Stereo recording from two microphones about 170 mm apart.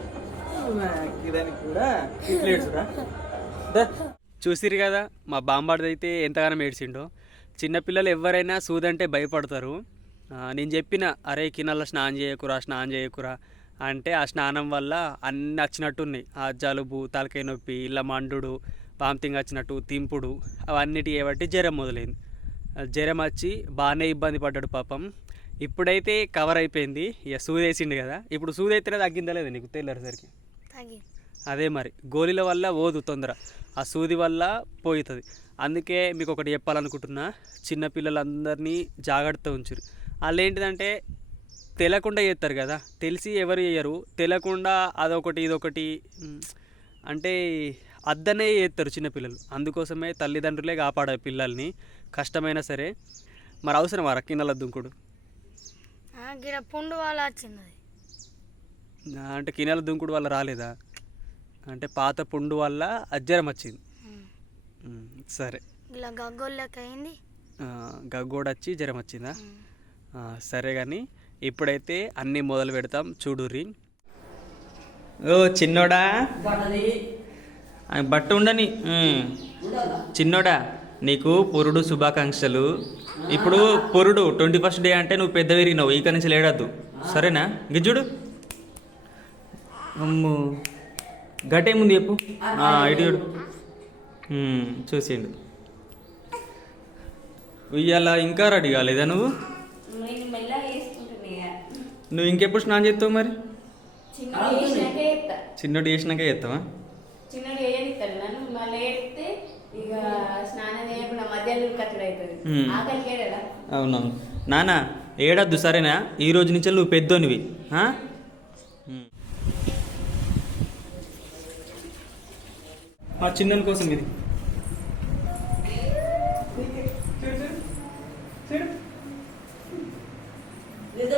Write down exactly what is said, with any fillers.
చూసిరు కదా మా బాంబాడిది అయితే ఎంతగానో ఏడ్చిండో. చిన్నపిల్లలు ఎవరైనా సూదంటే భయపడతారు. నేను చెప్పిన అరే కిన్నెల స్నానం చేయకురా స్నానం చేయకురా అంటే ఆ స్నానం వల్ల అన్నీ వచ్చినట్టున్నాయి. ఆ జలుబు, తలకాయ నొప్పి, ఇలా మండుడు, వామిటింగ్ వచ్చినట్టు, తింపుడు అవన్నిటి ఏబట్టి జ్వరం మొదలైంది. జ్వరం వచ్చి బాగానే ఇబ్బంది పడ్డాడు పాపం. ఇప్పుడైతే కవర్ అయిపోయింది. ఇక సూది వేసిండు కదా, ఇప్పుడు సూది అయితేనే తగ్గిందా లేదా నీకు తెల్లారేసరికి? అదే మరి గోళీల వల్ల పోదు తొందర, ఆ సూది వల్ల పోతుంది. అందుకే మీకు ఒకటి చెప్పాలనుకుంటున్నా, చిన్నపిల్లలందరినీ జాగ్రత్త ఉంచురు. వాళ్ళు ఏంటిదంటే తెలియకుండా చేస్తారు కదా, తెలిసి ఎవరు చేయరు, తెలియకుండా అదొకటి ఇదొకటి అంటే అద్దనే చేస్తారు చిన్నపిల్లలు. అందుకోసమే తల్లిదండ్రులే కాపాడారు పిల్లల్ని కష్టమైనా సరే. మరి అవసరం ఆ కిన్నెల దుంకుడు అంటే కిన్నెల దుంకుడు వల్ల రాలేదా అంటే పాత పుండు వల్ల అజ్జరం వచ్చింది. సరే గగ్గోడ వచ్చి జ్వరం వచ్చిందా? సరే కానీ ఇప్పుడైతే అన్నీ మొదలు పెడతాం చూడుర్రి. ఓ చిన్నోడా బట్ట ఉండని చిన్నోడా నీకు పురుడు శుభాకాంక్షలు. ఇప్పుడు పురుడు ట్వంటీ ఫస్ట్ డే అంటే నువ్వు పెద్ద విరిగినావు, ఇక నుంచి లేడద్దు సరేనా? గిజ్జుడు అమ్ము గట్టేముంది చెప్పు ఇటు చూసిండు. ఇవాళ ఇంకా రెడీ కాలేదా నువ్వు? నువ్వు ఇంకెప్పుడు స్నానం చేస్తావు మరి? చిన్నోడు చేసినాకే చేస్తావా? అవునవును నాన్న ఏడద్దు సరేనా? ఈ రోజు నుంచి నువ్వు పెద్దోనివి. మా చిన్న కోసం ఇది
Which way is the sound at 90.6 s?
55° right (ahead or behind).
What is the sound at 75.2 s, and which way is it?
A man's voice, centre (ahead or behind).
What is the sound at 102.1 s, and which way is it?
A man's voice, 5° left (ahead or behind).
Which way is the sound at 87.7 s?
5° right (ahead or behind).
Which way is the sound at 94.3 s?
5° right (ahead or behind).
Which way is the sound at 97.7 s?
Centre (ahead or behind).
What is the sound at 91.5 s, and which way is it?
Music, 10° right (ahead or behind).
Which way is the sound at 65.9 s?
15° left (ahead or behind).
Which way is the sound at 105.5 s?
5° left (ahead or behind).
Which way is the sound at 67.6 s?
5° right (ahead or behind).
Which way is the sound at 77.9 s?
5° left (ahead or behind).